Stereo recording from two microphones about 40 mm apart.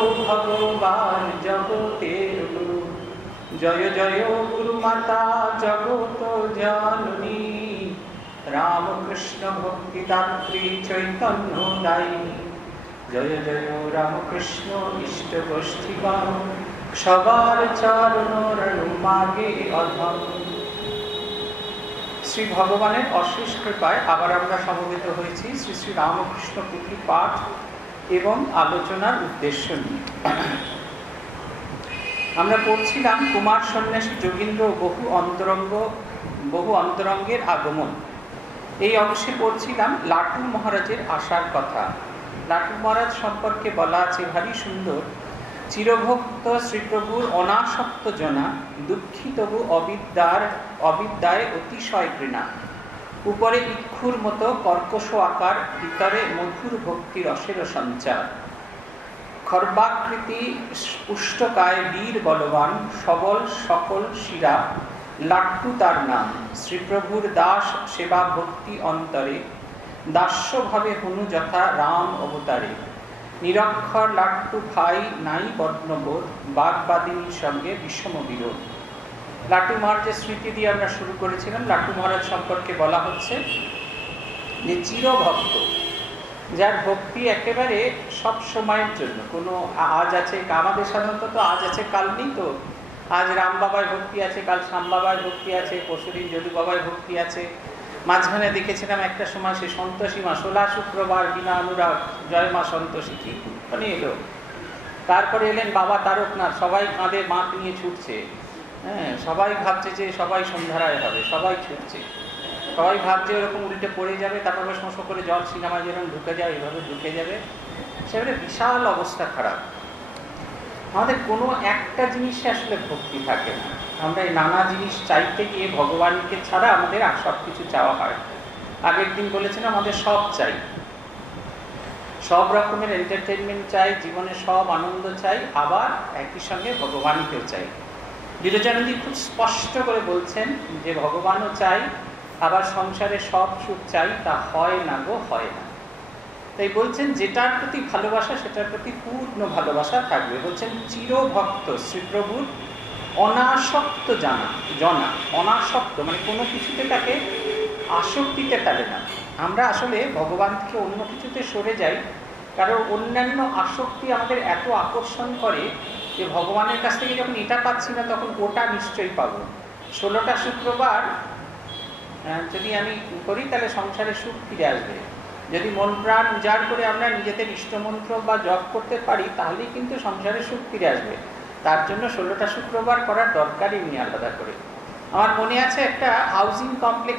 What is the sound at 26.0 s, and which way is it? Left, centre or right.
Speech, right.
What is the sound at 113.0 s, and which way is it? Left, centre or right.
A man's voice, centre.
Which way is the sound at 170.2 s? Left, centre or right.
Centre.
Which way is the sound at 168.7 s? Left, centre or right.
Centre.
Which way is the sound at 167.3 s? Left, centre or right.
Centre.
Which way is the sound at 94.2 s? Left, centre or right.
Centre.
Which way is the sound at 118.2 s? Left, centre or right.
Centre.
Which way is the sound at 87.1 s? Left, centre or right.
Right.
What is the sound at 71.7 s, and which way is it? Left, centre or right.
Speech, centre.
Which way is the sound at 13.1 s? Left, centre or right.
Centre.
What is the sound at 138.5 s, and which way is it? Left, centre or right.
Speech, centre.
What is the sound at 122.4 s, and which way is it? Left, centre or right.
Speech, centre.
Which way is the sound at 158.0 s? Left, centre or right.
Centre.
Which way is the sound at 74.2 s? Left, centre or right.
Centre.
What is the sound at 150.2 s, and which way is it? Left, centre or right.
Speech, centre.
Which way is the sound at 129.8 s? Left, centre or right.
Centre.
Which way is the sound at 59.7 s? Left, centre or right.
Centre.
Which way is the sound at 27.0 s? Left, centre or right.
Centre.